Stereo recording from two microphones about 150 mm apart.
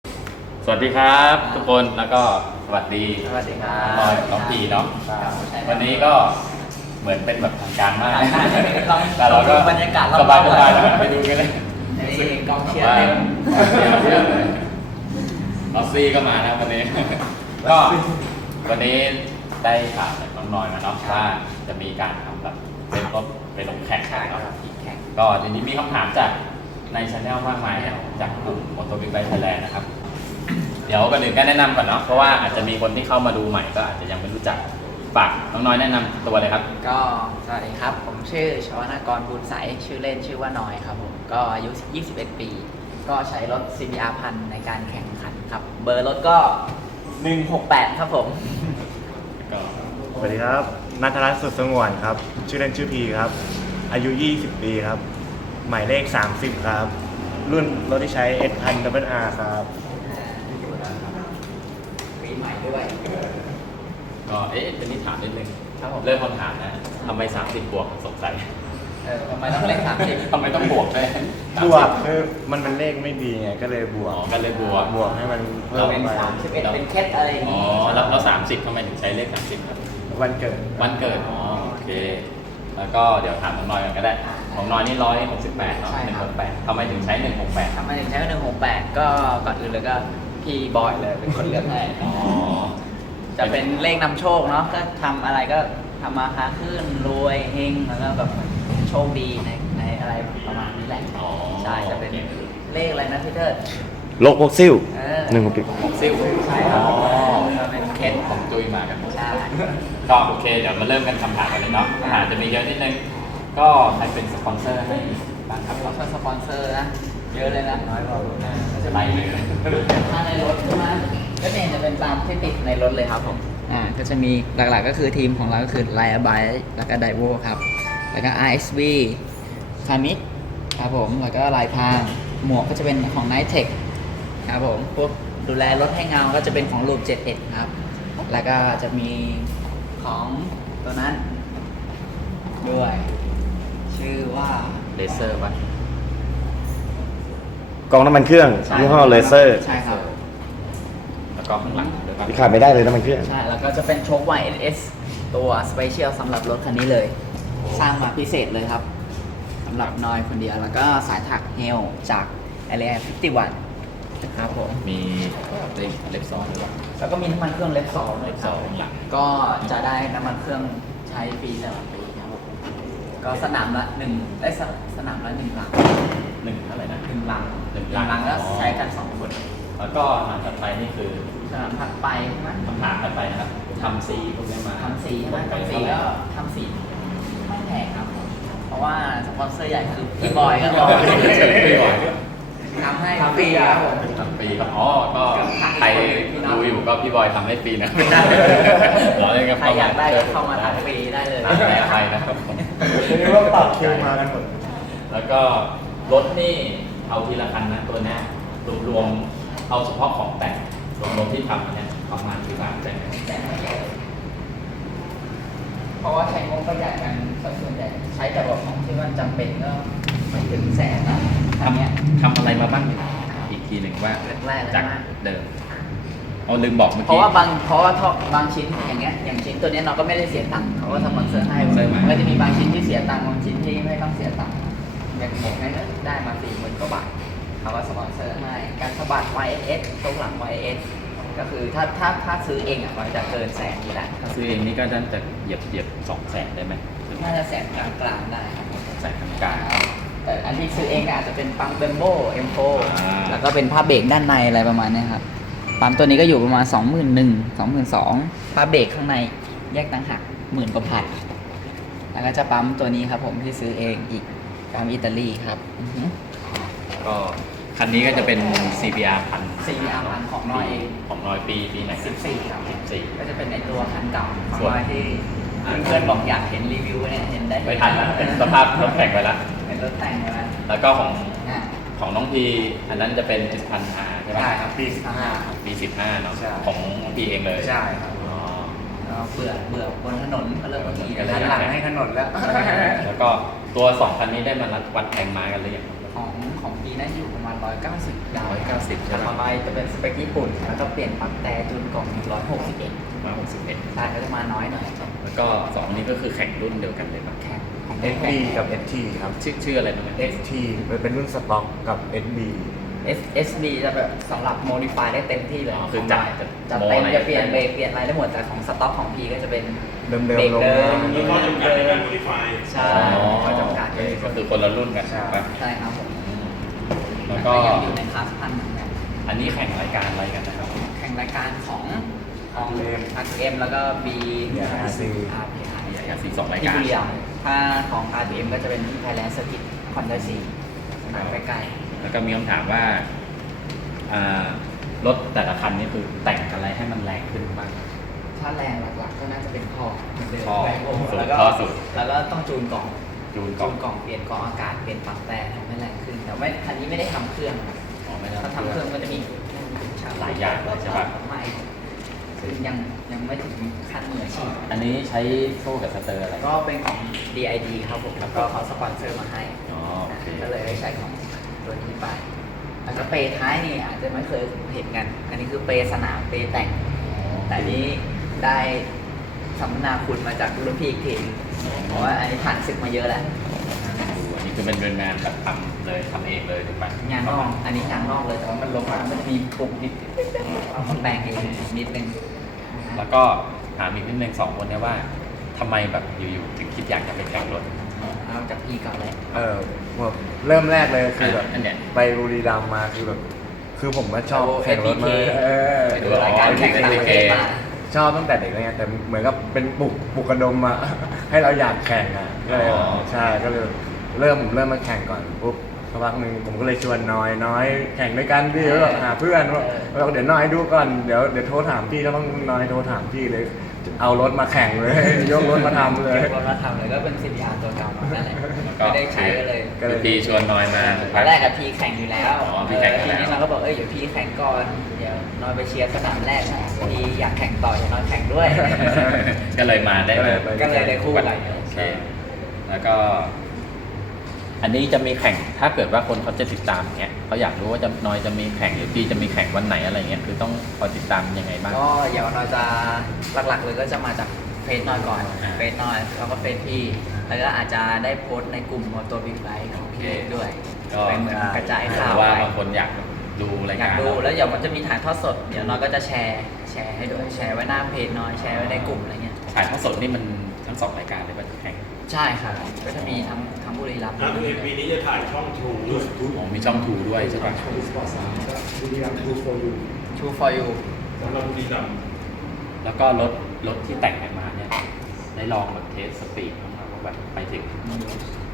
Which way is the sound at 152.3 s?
20° left (ahead or behind).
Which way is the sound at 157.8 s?
60° left (ahead or behind).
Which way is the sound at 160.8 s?
75° left (ahead or behind).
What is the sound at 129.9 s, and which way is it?
Speech, 60° left (ahead or behind).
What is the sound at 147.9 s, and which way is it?
A man's voice, 15° left (ahead or behind).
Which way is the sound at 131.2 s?
55° left (ahead or behind).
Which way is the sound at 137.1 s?
85° left.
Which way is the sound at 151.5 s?
30° right (ahead or behind).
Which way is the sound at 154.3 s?
5° left (ahead or behind).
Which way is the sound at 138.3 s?
60° left (ahead or behind).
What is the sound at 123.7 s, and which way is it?
Speech, 60° left (ahead or behind).